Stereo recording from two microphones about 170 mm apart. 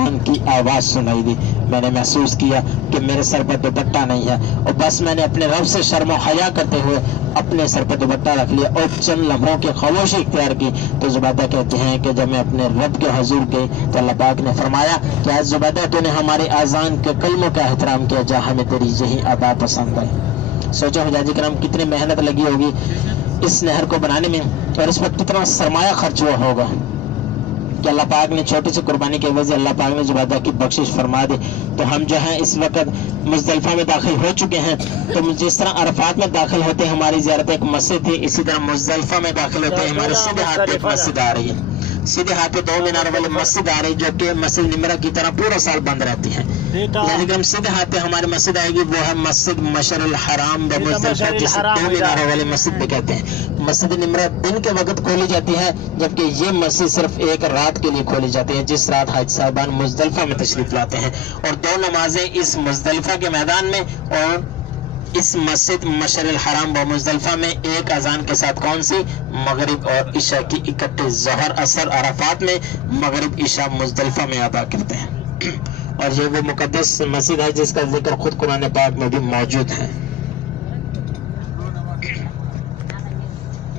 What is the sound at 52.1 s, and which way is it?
Speech, 60° left (ahead or behind).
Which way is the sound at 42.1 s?
65° left (ahead or behind).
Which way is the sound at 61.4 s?
70° left (ahead or behind).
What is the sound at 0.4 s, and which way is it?
Speech, 50° left (ahead or behind).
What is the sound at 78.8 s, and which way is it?
Speech, 55° left (ahead or behind).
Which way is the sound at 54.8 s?
55° left (ahead or behind).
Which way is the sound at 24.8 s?
45° left (ahead or behind).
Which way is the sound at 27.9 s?
50° left (ahead or behind).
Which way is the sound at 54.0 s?
25° left (ahead or behind).